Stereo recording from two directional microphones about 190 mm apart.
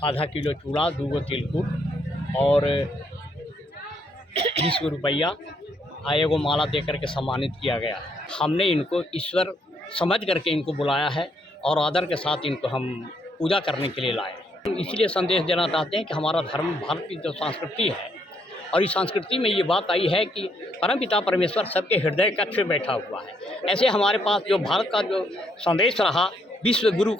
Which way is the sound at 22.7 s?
30° left (ahead or behind).